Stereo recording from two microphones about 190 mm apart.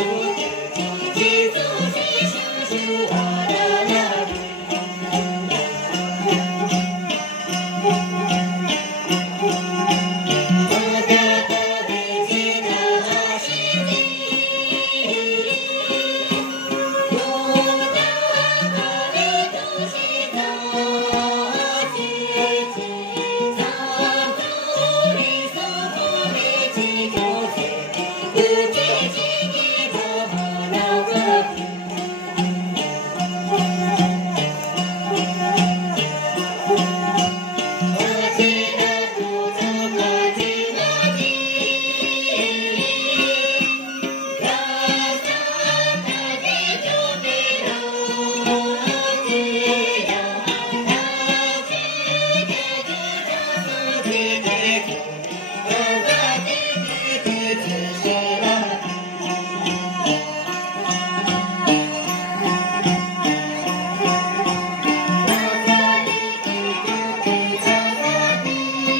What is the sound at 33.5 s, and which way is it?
Music, 30° left (ahead or behind).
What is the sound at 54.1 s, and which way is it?
Music, 40° left (ahead or behind).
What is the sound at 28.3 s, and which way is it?
Music, 30° left (ahead or behind).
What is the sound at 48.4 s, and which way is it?
Music, 35° left (ahead or behind).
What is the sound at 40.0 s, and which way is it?
Music, 35° left (ahead or behind).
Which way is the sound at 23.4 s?
25° left (ahead or behind).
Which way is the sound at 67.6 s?
20° left (ahead or behind).